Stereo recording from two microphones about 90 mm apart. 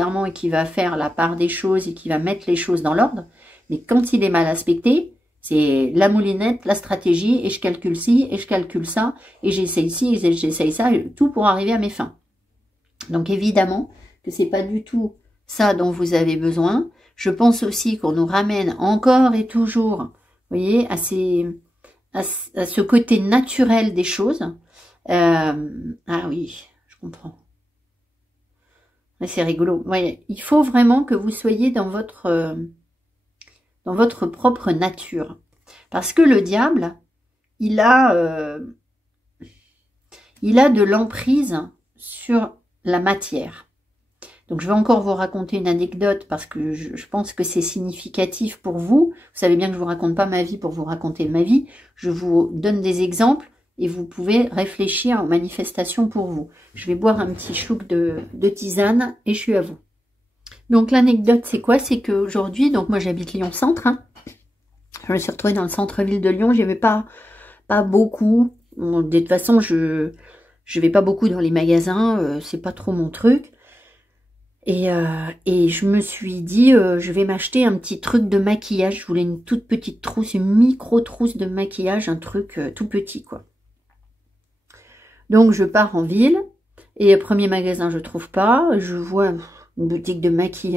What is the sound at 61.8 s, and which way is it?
Speech, centre (ahead or behind).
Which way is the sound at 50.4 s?
40° right (ahead or behind).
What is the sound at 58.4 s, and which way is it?
Speech, 30° right (ahead or behind).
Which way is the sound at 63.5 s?
25° left (ahead or behind).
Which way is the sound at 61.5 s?
20° right (ahead or behind).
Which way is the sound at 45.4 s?
10° right (ahead or behind).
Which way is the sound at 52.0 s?
Centre (ahead or behind).